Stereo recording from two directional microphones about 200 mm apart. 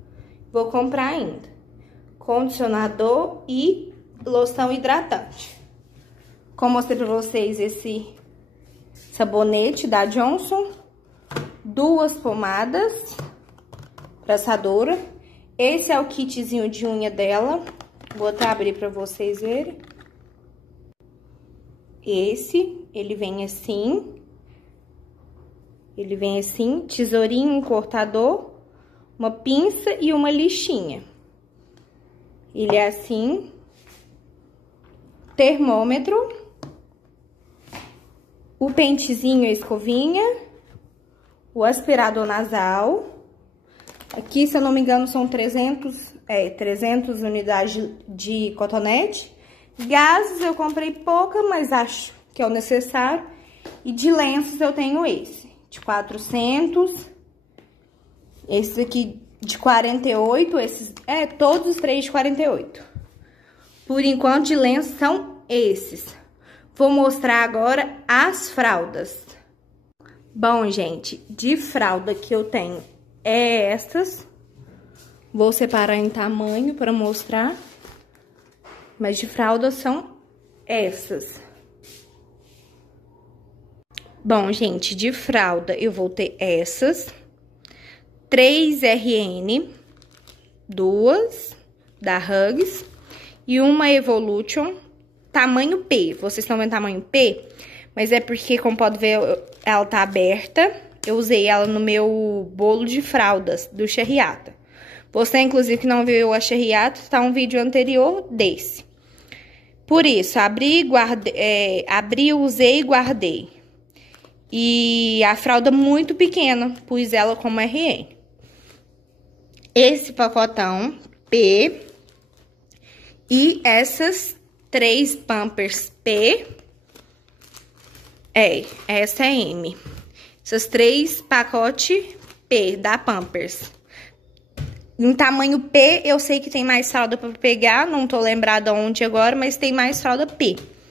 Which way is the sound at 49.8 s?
5° left (ahead or behind).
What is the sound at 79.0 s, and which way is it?
A woman's voice, 10° left (ahead or behind).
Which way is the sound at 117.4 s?
Centre (ahead or behind).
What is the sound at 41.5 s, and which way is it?
A woman's voice, 10° left (ahead or behind).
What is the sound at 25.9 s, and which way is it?
A woman's voice, 10° left (ahead or behind).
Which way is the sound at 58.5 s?
15° left (ahead or behind).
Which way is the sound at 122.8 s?
10° left (ahead or behind).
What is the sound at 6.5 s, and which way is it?
A woman's voice, 5° left (ahead or behind).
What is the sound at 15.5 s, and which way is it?
A woman's voice, 10° left (ahead or behind).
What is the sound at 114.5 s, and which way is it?
A woman's voice, centre (ahead or behind).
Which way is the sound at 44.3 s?
20° left (ahead or behind).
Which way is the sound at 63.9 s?
5° left (ahead or behind).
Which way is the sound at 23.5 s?
Centre (ahead or behind).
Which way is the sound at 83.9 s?
5° left (ahead or behind).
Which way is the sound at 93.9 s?
5° right (ahead or behind).